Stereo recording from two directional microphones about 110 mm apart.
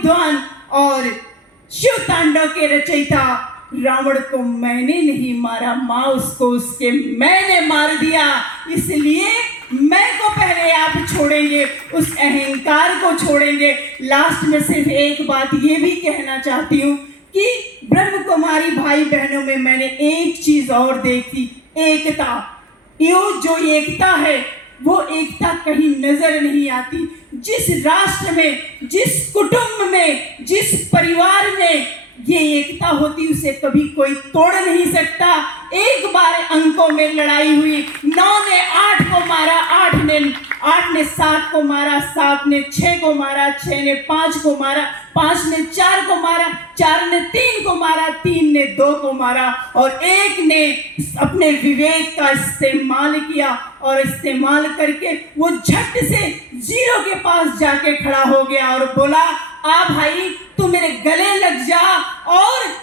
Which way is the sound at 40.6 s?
65° left (ahead or behind).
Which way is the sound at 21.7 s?
70° left (ahead or behind).